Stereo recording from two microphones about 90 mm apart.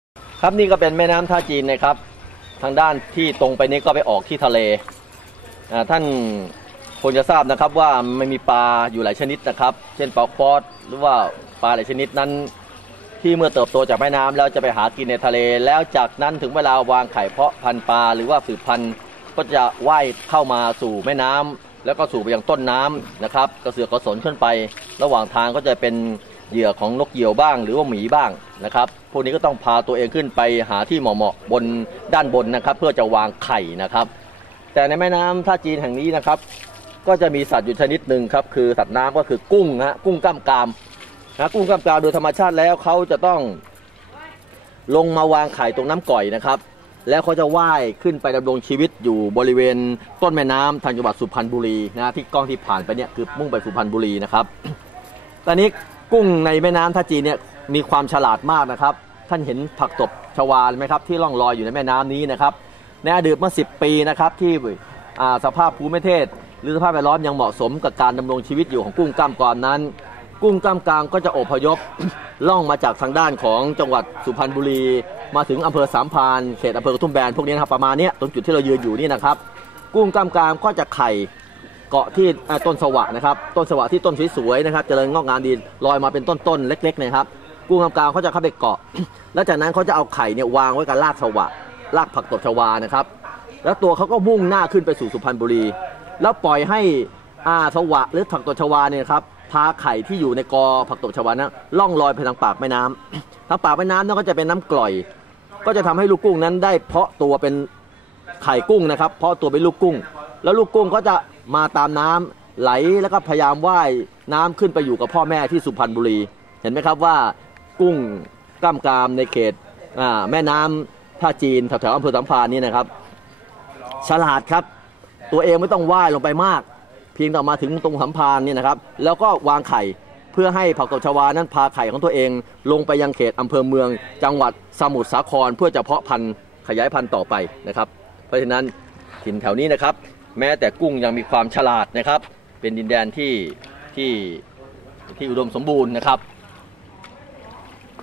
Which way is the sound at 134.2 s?
45° right (ahead or behind).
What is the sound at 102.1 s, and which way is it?
Speech, 60° right (ahead or behind).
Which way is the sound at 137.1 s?
25° right (ahead or behind).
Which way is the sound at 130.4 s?
20° right (ahead or behind).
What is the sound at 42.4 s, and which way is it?
Speech, 35° right (ahead or behind).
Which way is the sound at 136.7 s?
55° right (ahead or behind).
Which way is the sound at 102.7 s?
25° right (ahead or behind).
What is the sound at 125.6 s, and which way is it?
Speech, 25° right (ahead or behind).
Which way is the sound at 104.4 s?
60° right (ahead or behind).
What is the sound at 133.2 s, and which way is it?
A man's voice, 45° right (ahead or behind).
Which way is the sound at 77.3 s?
55° right (ahead or behind).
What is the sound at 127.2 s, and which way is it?
A man's voice, 25° right (ahead or behind).